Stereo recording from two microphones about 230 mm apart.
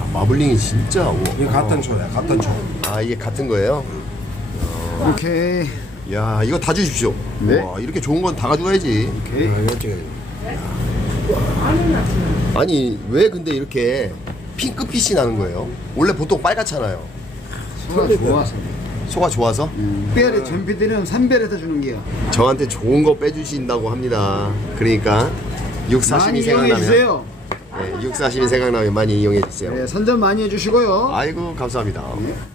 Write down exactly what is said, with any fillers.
마블링이 진짜 오. 이게 같은 초야, 같은 초. 아, 이게 같은 거예요? 어. 오케이. 야, 이거 다 주십시오. 네. 와, 이렇게 좋은 건 다 가져가야지. 오케이. 아, 아니, 왜 근데 이렇게 핑크빛이 나는 거예요? 원래 보통 빨갛잖아요. 소가 좋아서. 소가 좋아서? 음. 특별히 전피들은 삼별에서 주는 게요. 저한테 좋은 거 빼주신다고 합니다. 그러니까 육사심이 생각나면 네, 육사심이 생각나면 많이 이용해 주세요. 네, 선전 많이 해주시고요. 아이고 감사합니다. 네.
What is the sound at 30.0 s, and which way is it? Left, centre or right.
A man's voice, left.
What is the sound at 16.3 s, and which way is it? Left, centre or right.
Speech, centre.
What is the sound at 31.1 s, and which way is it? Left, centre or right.
Speech, centre.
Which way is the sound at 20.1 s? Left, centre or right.
Left.